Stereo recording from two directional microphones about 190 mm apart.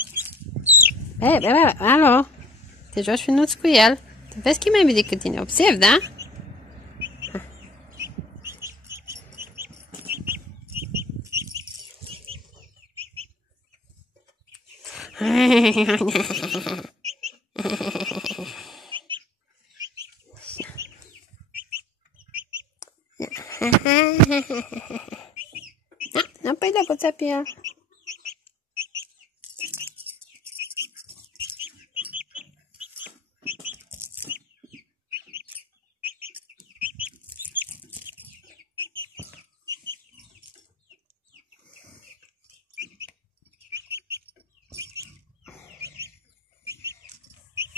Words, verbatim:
Bebe, bebe, alo? Te joci finuț cu el? Tu vezi că e mai mic decât tine. Observi, da? No, păi da cu pe el.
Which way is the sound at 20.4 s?
10° left (ahead or behind).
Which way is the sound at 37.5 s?
10° right (ahead or behind).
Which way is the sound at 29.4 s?
10° right (ahead or behind).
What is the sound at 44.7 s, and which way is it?
Bird, 15° right (ahead or behind).